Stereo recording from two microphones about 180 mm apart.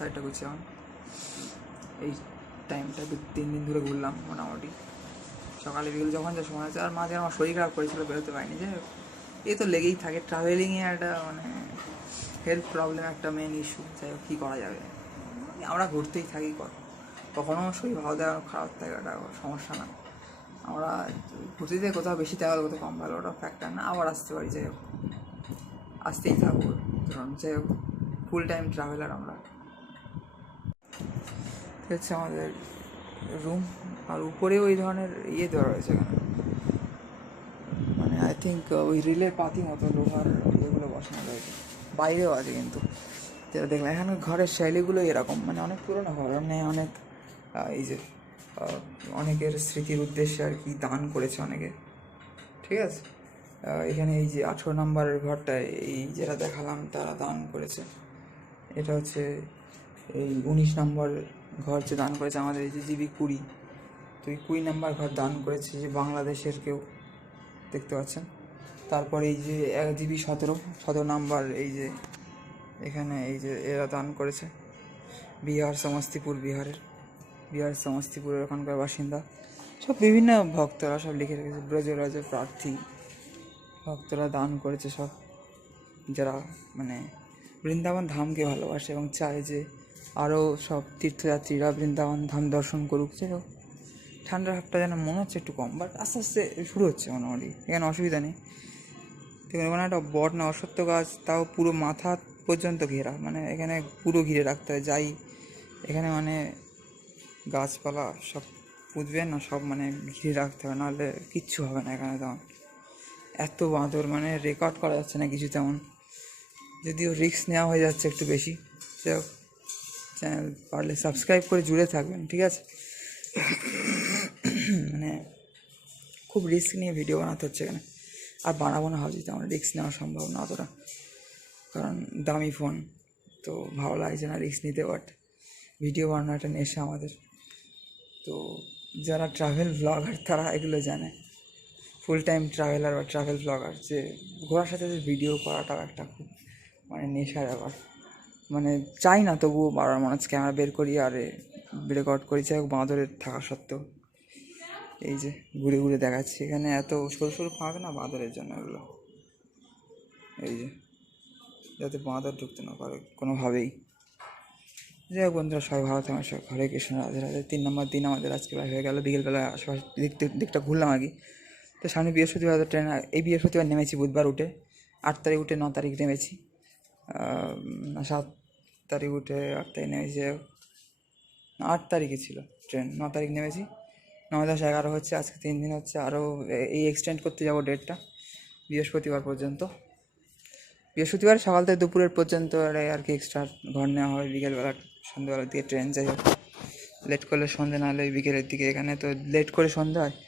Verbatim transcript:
সাইডটা করছি এখন। এই টাইমটা তিন দিন ধরে ঘুরলাম মোটামুটি, সকালে বিকেল যখন যা সময় আছে। আর মাঝে আমার শরীর খারাপ করেছিল, বেরোতে পারিনি। যে এই তো লেগেই থাকে, ট্রাভেলিংয়ে একটা মানে হেলথ প্রবলেম একটা মেন ইস্যু। যাই হোক, কী করা যাবে, আমরা ঘুরতেই থাকি। কখনও শরীর ভালো দেওয়া খারাপ থাকে, ওটা সমস্যা না। আমরা ঘুরতে থেকে কোথাও বেশি দেওয়া কোথাও কম ভালো, ওটা ফ্যাক্টর না। আবার আসতে পারি, যাই হোক আসতেই থাকবো। ধরুন যাই হোক, ফুল টাইম ট্রাভেলার আমরা। হচ্ছে আমাদের রুম, আর উপরেও ওই ধরনের ইয়ে দেওয়া রয়েছে এখানে, মানে আই থিঙ্ক ওই রিলের পাতি মতো লোহার ইয়েগুলো বসানো রয়েছে। বাইরেও আছে কিন্তু, যেটা দেখলাম এখানে ঘরের শৈলীগুলো এরকম, মানে অনেক পুরোনো ঘর, মানে অনেক এই যে অনেকের স্মৃতির উদ্দেশ্যে আর কি দান করেছে অনেকে, ঠিক আছে। এখানে এই যে আঠেরো নম্বরের ঘরটায় এই যেটা দেখালাম তারা দান করেছে। এটা হচ্ছে এই উনিশ নম্বর ঘর যে দান করেছে আমাদের এই যে জিবি কুড়ি, তো এই কুড়ি নম্বর ঘর দান করেছে যে বাংলাদেশের কেউ, দেখতে পাচ্ছেন। তারপর এই যে এক জিবি সতেরো সতেরো নাম্বার, এই যে এখানে এই যে এরা দান করেছে বিহার, সমস্তিপুর বিহারের, বিহার সমস্তিপুরের ওখানকার বাসিন্দা। সব বিভিন্ন ভক্তরা সব লিখে রেখেছে, ব্রজরাজের প্রার্থী ভক্তরা দান করেছে সব, যারা মানে বৃন্দাবন ধামকে ভালোবাসে এবং চায় যে আরও সব তীর্থযাত্রীরা বৃন্দাবন ধাম দর্শন করুক। যাই হোক, ঠান্ডার হাতটা যেন মনে হচ্ছে একটু কম, বাট আস্তে আস্তে শুরু হচ্ছে মোটামুটি, এখানে অসুবিধা নেই। এখানে মানে একটা বট না অশ্বত্থ গাছ, তাও পুরো মাথা পর্যন্ত ঘেরা, মানে এখানে পুরো ঘিরে রাখতে হয়। যাই এখানে মানে গাছপালা সব পুঁতবেন না, সব মানে ঘিরে রাখতে হবে, নাহলে কিচ্ছু হবে না এখানে। তেমন এত বাঁদর, মানে রেকর্ড করা যাচ্ছে না কিছু তেমন, যদিও রিস্ক নেওয়া হয়ে যাচ্ছে একটু বেশি। যাই হোক, চ্যানেল পারলে সাবস্ক্রাইব করে জুড়ে থাকবেন, ঠিক আছে। মানে খুব রিস্ক নিয়ে ভিডিও বানাতে হচ্ছে এখানে, আর বানাবো না ভাবছি, তেমন রিস্ক নেওয়া সম্ভব না অতটা, কারণ দামি ফোন তো ভালো লাগছে না রিস্ক নিতে। বাট ভিডিও বানানো একটা নেশা আমাদের, তো যারা ট্রাভেল ব্লগার তারা এগুলো জানে, ফুল টাইম ট্রাভেলার বা ট্রাভেল ব্লগার, যে ঘোরার সাথে ভিডিও করাটাও একটা খুব মানে নেশার ব্যাপার। মানে চাই না, তবুও বারবার মনে হচ্ছে ক্যামেরা বের করি আর রেকর্ড করি, চাই বাঁদরের থাকা সত্ত্বেও। এই যে ঘুরে ঘুরে দেখাচ্ছি, এখানে এত সরু সরু ফাঁক না বাঁদরের জন্য এগুলো, এই যে যাতে বাঁদর ঢুকতে না পারে কোনোভাবেই। যাই হোক বন্ধুরা, সবাই ভালো থাকবেন, সবাই হরে কৃষ্ণ, রাধে রাধে। তিন নম্বর দিন আমাদের আজকে প্রায় হয়ে গেল, বিকেলবেলা আশেপাশে দিকটা দিকটা ঘুরলাম আর কি। তো সামনে বৃহস্পতিবার ট্রেন, এই বৃহস্পতিবার নেমেছি, বুধবার উঠে আট তারিখ উঠে ন তারিখ নেমেছি, সাত তারিখ উঠে আট তারিখ নেমেছি, আট তারিখে ছিল ট্রেন, ন তারিখ নেমেছি, নয় দশ এগারো হচ্ছে, আজকে তিন দিন হচ্ছে। আরও এই এক্সটেন্ড করতে যাবো ডেটটা বৃহস্পতিবার পর্যন্ত। বৃহস্পতিবার সকাল থেকে দুপুরের পর্যন্ত আর কি এক্সট্রা ঘর নেওয়া হয়, বিকেলবেলা সন্ধ্যেবেলার দিকে ট্রেন। যাই হোক, লেট করলে সন্ধ্যে, নাহলে বিকেলের দিকে। এখানে তো লেট করে সন্ধ্যা হয়,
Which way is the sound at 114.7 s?
20° right (ahead or behind).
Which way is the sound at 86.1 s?
5° right (ahead or behind).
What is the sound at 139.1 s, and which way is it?
A man's voice, 5° right (ahead or behind).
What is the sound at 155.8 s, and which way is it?
Speech, 20° right (ahead or behind).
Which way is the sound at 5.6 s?
Centre (ahead or behind).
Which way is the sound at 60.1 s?
30° right (ahead or behind).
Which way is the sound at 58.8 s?
10° right (ahead or behind).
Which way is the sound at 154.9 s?
10° right (ahead or behind).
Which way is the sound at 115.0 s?
30° right (ahead or behind).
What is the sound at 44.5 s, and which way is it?
Speech, 15° right (ahead or behind).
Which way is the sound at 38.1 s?
15° right (ahead or behind).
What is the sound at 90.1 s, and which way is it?
Speech, 25° right (ahead or behind).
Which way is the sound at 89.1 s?
20° right (ahead or behind).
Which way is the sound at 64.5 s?
Centre (ahead or behind).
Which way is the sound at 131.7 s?
10° right (ahead or behind).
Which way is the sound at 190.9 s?
15° right (ahead or behind).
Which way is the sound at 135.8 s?
20° right (ahead or behind).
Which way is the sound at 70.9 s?
15° right (ahead or behind).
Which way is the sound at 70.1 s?
35° right (ahead or behind).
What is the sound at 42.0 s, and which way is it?
Speech, 20° right (ahead or behind).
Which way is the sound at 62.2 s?
5° right (ahead or behind).